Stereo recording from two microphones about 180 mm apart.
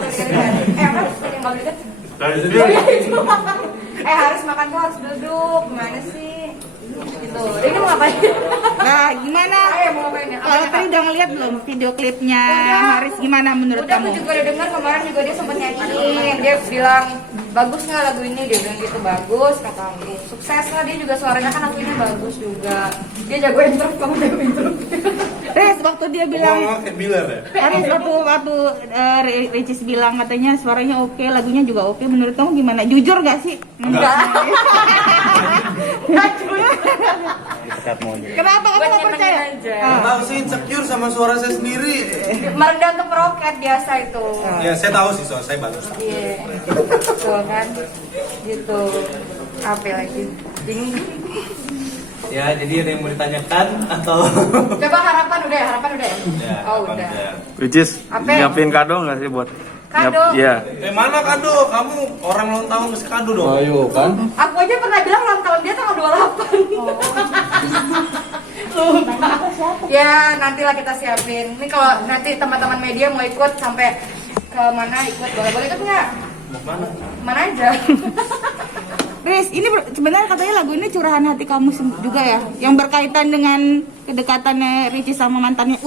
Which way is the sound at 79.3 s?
40° right (ahead or behind).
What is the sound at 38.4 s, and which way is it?
A woman's voice, 45° right (ahead or behind).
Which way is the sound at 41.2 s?
Centre (ahead or behind).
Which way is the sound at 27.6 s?
45° right (ahead or behind).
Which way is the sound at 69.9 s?
10° right (ahead or behind).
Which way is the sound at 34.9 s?
40° right (ahead or behind).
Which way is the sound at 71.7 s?
10° right (ahead or behind).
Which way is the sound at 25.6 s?
50° right (ahead or behind).